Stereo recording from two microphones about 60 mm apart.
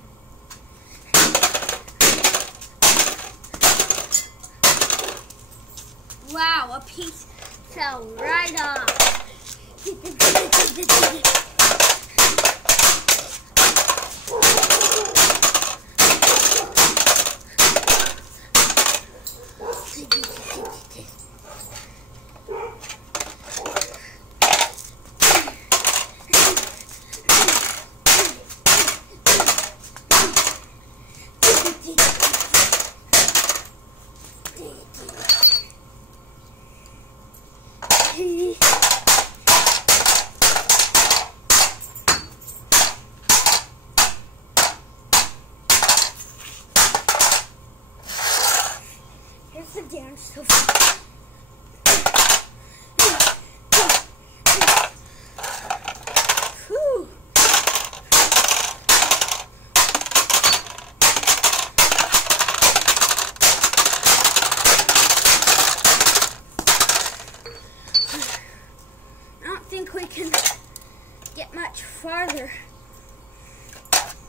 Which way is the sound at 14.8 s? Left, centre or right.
Left.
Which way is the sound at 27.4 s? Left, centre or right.
Left.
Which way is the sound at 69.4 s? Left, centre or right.
Left.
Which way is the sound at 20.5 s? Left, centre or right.
Centre.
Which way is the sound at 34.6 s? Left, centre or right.
Left.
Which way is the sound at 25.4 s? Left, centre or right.
Left.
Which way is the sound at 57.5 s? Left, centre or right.
Centre.